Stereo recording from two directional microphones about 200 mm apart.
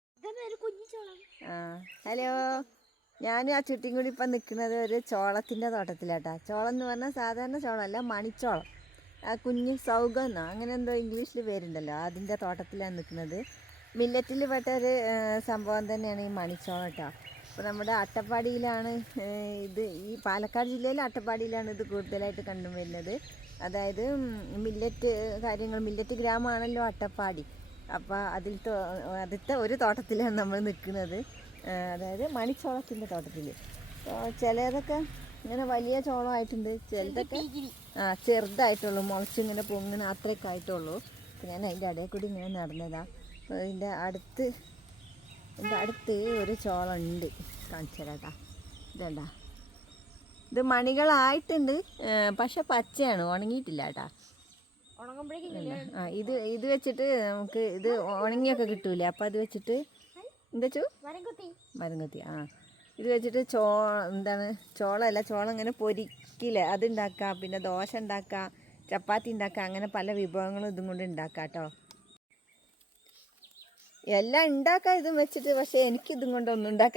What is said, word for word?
ആ ഹലോ, ഞാനും ആ ചുട്ടിയും കൂടി ഇപ്പം നിൽക്കുന്നത് ഒരു ചോളത്തിൻ്റെ തോട്ടത്തിലാട്ടാ. ചോളം എന്ന് പറഞ്ഞാൽ സാധാരണ ചോളമല്ല, മണിച്ചോളം. ആ കുഞ്ഞ് സൗഗം എന്നോ അങ്ങനെ എന്തോ ഇംഗ്ലീഷിൽ പേരുണ്ടല്ലോ, അതിൻ്റെ തോട്ടത്തിലാണ് നിൽക്കുന്നത്. മില്ലറ്റിൽ പെട്ട ഒരു സംഭവം തന്നെയാണ് ഈ മണിച്ചോളം കേട്ടോ. അപ്പോൾ നമ്മുടെ അട്ടപ്പാടിയിലാണ് ഇത്, ഈ പാലക്കാട് ജില്ലയിലെ അട്ടപ്പാടിയിലാണ് ഇത് കൂടുതലായിട്ട് കണ്ടുവരുന്നത്. അതായത് മില്ലറ്റ് കാര്യങ്ങൾ, മില്ലറ്റ് ഗ്രാമമാണല്ലോ അട്ടപ്പാടി. അപ്പോൾ അതിലത്തെ അതിലത്തെ ഒരു തോട്ടത്തിലാണ് നമ്മൾ നിൽക്കുന്നത്, അതായത് മണിച്ചോളത്തിൻ്റെ തോട്ടത്തിൽ. അപ്പോൾ ചിലതൊക്കെ ഇങ്ങനെ വലിയ ചോളമായിട്ടുണ്ട്, ചിലതൊക്കെ ആ ചെറുതായിട്ടുള്ളൂ, മുളച്ചിങ്ങനെ പൊങ്ങനെ അത്രയൊക്കെ ആയിട്ടുള്ളൂ. അപ്പോൾ ഞാൻ അതിൻ്റെ ഇടയിൽ കൂടി ഇങ്ങനെ നടന്നതാണ്. അപ്പോൾ അതിൻ്റെ അടുത്ത് എൻ്റെ അടുത്ത് ഒരു ചോളം ഉണ്ട്, കാണിച്ചേരാട്ടാ. ഇതേണ്ടാ, ഇത് മണികളായിട്ടുണ്ട്, പക്ഷെ പച്ചയാണ്, ഉണങ്ങിയിട്ടില്ല കേട്ടാ. ആ ഇത് ഇത് വെച്ചിട്ട് നമുക്ക് ഇത് ഉണങ്ങിയൊക്കെ കിട്ടൂലേ, അപ്പം അത് വെച്ചിട്ട് എന്താ ചോ മരംകൊത്തി ആ ഇത് വെച്ചിട്ട് ചോ എന്താണ് ചോളമല്ല, ചോളം ഇങ്ങനെ പൊരിക്കില്ലേ, അതുണ്ടാക്കാം. പിന്നെ ദോശ ഉണ്ടാക്കാം, ചപ്പാത്തി ഉണ്ടാക്കാം, അങ്ങനെ പല വിഭവങ്ങളും ഇതും കൊണ്ട് ഉണ്ടാക്കാം കേട്ടോ. എല്ലാം ഉണ്ടാക്കാം ഇതും വെച്ചിട്ട്, പക്ഷേ എനിക്കിതും കൊണ്ടൊന്നും ഉണ്ടാക്കാം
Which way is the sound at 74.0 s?
15° left (ahead or behind).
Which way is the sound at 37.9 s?
20° left (ahead or behind).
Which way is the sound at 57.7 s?
20° left (ahead or behind).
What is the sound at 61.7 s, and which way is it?
Speech, 20° left (ahead or behind).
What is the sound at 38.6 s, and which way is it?
Speech, 20° left (ahead or behind).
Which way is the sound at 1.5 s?
15° left (ahead or behind).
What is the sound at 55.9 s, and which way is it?
Speech, 20° left (ahead or behind).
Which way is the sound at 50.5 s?
15° left (ahead or behind).